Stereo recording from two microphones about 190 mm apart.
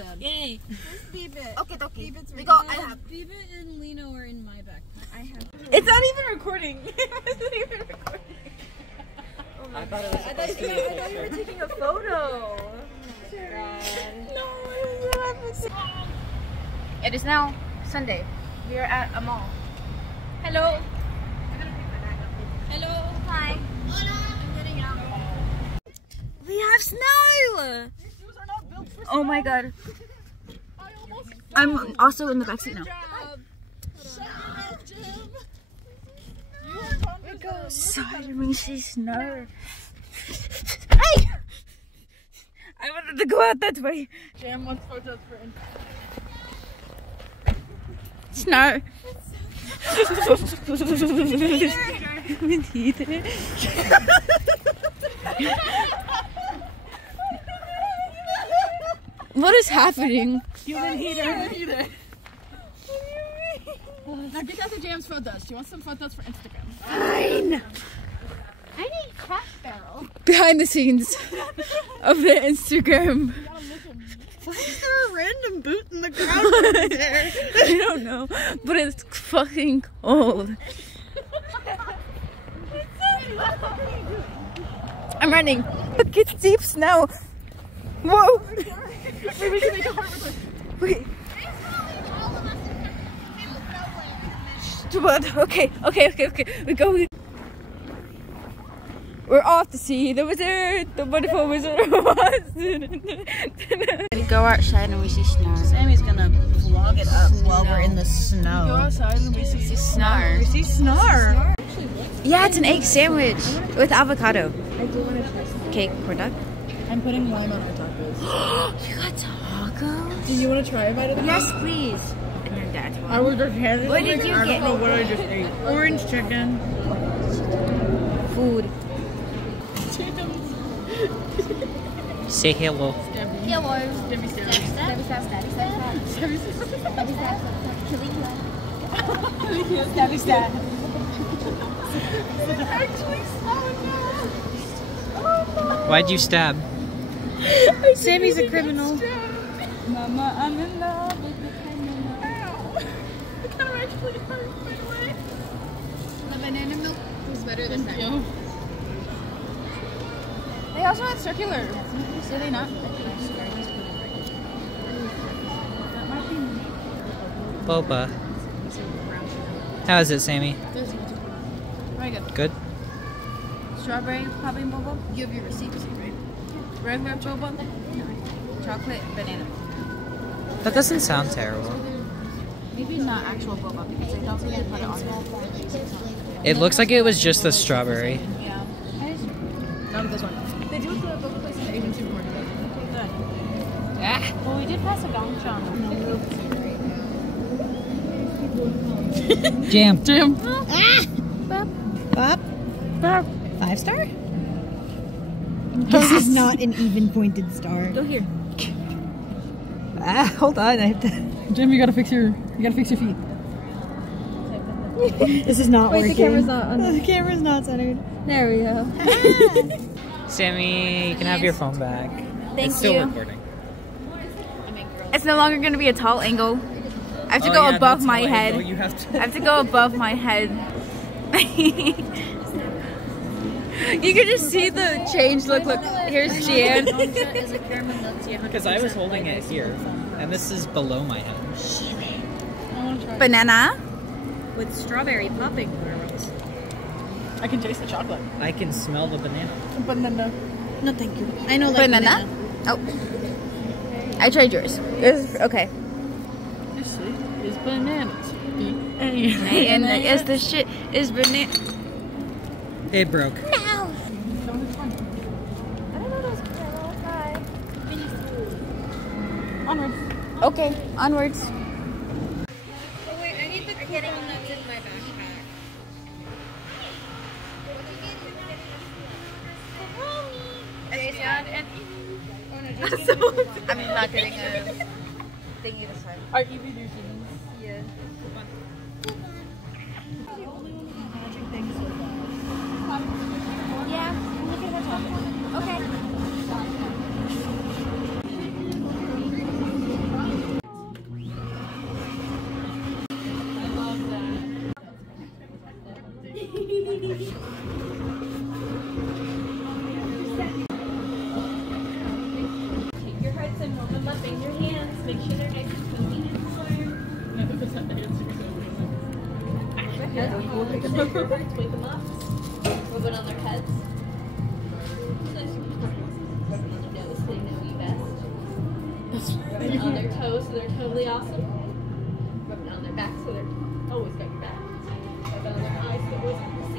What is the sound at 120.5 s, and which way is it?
Speech, 25° left (ahead or behind).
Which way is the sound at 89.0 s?
60° left (ahead or behind).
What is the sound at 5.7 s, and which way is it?
Speech, 15° right (ahead or behind).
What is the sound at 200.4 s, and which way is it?
Speech, 30° left (ahead or behind).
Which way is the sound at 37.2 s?
30° right (ahead or behind).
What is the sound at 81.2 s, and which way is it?
Chuckle, 50° left (ahead or behind).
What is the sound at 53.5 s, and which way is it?
Speech, 70° left (ahead or behind).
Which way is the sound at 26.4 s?
70° left (ahead or behind).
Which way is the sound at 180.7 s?
15° left (ahead or behind).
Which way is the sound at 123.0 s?
30° right (ahead or behind).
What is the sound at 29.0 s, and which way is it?
Speech, centre (ahead or behind).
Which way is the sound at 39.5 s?
5° right (ahead or behind).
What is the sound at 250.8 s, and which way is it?
Speech, 45° left (ahead or behind).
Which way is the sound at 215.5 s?
40° left (ahead or behind).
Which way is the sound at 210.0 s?
10° left (ahead or behind).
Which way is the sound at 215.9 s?
15° left (ahead or behind).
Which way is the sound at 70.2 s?
20° right (ahead or behind).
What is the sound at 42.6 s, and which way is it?
Speech, 5° right (ahead or behind).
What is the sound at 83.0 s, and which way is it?
Vehicle, 35° left (ahead or behind).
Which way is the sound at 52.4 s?
Centre (ahead or behind).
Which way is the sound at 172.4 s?
10° left (ahead or behind).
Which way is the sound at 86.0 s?
5° right (ahead or behind).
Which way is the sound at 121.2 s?
10° left (ahead or behind).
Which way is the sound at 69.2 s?
25° left (ahead or behind).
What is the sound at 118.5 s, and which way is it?
Speech, 20° left (ahead or behind).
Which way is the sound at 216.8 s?
40° left (ahead or behind).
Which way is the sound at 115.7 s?
Centre (ahead or behind).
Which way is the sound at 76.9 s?
75° left (ahead or behind).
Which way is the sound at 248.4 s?
45° right (ahead or behind).